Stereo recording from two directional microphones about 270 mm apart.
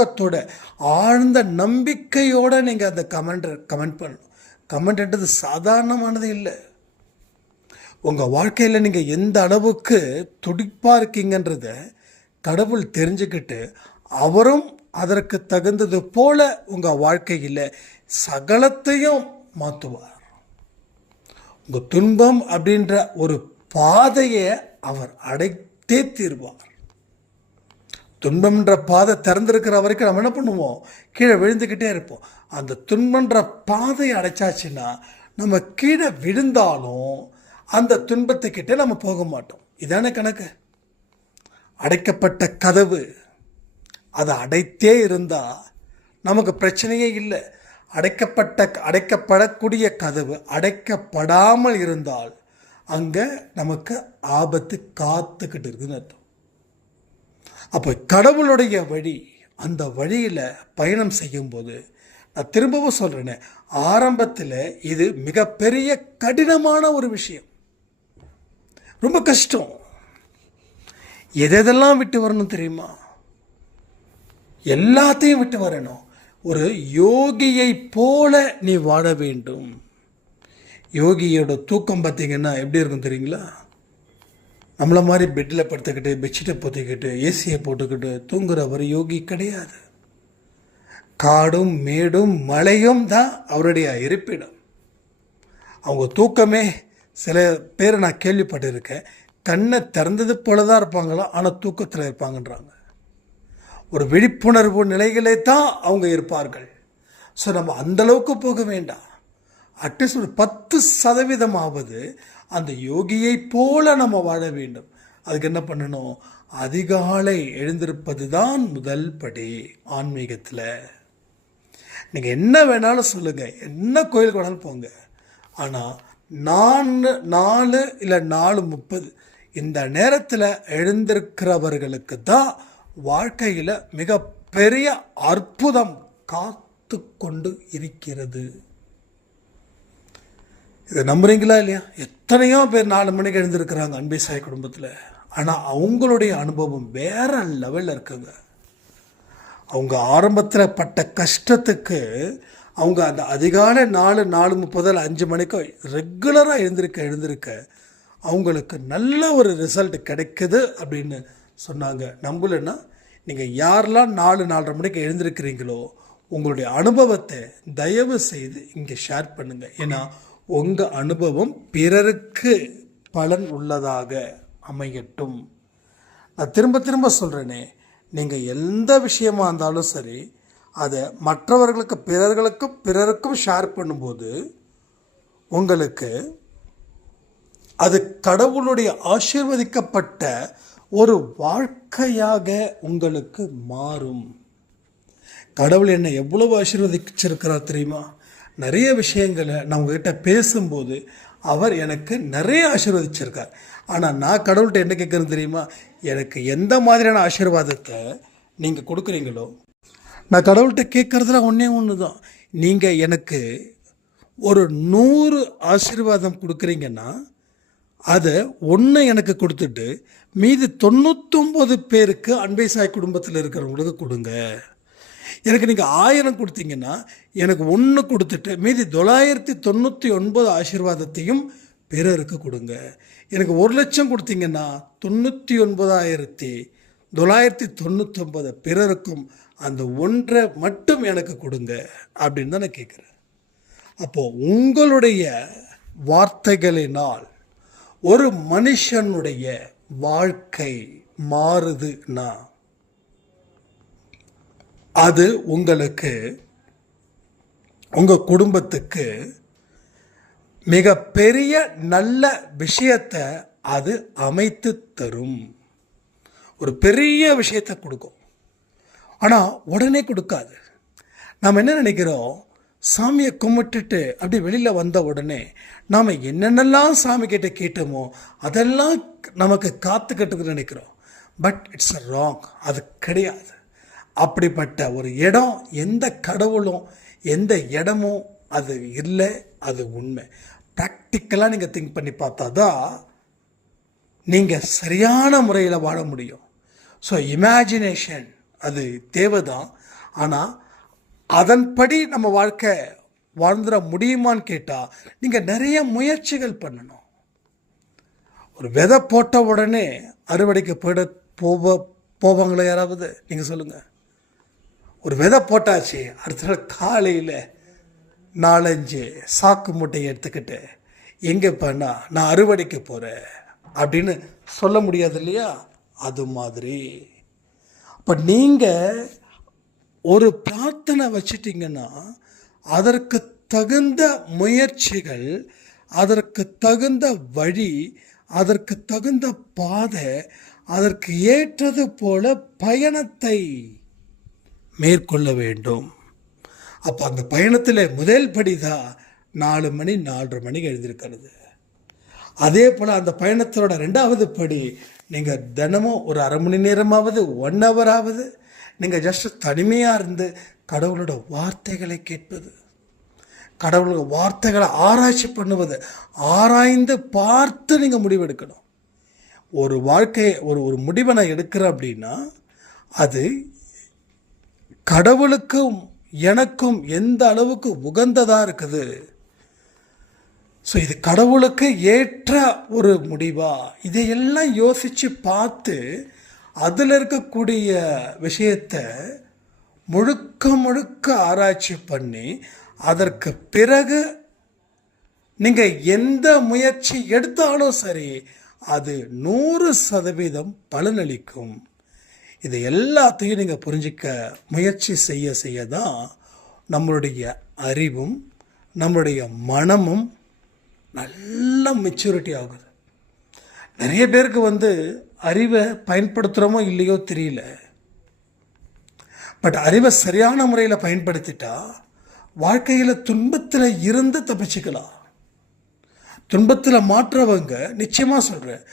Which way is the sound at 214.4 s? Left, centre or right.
Left.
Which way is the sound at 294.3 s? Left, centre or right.
Left.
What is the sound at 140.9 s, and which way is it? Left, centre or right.
Speech, left.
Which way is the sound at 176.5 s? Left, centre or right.
Centre.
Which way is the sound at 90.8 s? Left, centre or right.
Left.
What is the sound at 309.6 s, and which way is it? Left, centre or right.
Speech, left.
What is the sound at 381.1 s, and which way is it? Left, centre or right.
Speech, left.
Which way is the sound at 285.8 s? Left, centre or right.
Left.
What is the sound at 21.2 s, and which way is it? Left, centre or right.
Speech, left.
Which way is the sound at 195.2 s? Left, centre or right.
Left.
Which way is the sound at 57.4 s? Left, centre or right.
Left.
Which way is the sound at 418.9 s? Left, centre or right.
Left.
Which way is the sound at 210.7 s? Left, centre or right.
Left.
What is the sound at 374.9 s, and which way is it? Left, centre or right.
Speech, left.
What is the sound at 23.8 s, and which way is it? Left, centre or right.
Speech, left.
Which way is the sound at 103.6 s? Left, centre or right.
Left.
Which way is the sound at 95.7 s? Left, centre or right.
Left.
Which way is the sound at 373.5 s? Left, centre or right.
Left.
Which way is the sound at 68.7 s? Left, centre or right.
Left.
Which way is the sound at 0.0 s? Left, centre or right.
Left.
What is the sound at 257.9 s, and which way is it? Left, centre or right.
Speech, left.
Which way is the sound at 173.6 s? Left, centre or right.
Centre.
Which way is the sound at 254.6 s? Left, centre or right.
Left.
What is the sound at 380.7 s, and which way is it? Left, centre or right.
Speech, left.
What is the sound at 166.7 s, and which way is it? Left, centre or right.
Speech, left.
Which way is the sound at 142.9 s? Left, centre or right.
Left.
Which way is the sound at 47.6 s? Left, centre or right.
Left.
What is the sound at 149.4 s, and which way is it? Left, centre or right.
A man's voice, left.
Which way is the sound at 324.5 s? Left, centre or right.
Left.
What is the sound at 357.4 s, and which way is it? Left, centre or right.
Speech, left.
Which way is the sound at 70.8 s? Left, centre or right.
Left.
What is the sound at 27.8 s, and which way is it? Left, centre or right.
A man's voice, left.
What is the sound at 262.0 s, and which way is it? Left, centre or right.
Speech, left.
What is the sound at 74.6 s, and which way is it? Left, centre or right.
Speech, left.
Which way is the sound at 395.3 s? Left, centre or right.
Left.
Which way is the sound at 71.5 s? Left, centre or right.
Left.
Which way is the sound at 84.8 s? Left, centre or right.
Left.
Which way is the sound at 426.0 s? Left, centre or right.
Left.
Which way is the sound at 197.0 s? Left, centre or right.
Left.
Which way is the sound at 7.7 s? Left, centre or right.
Left.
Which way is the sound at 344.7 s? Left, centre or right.
Left.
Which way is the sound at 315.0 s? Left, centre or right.
Left.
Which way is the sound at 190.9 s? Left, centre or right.
Centre.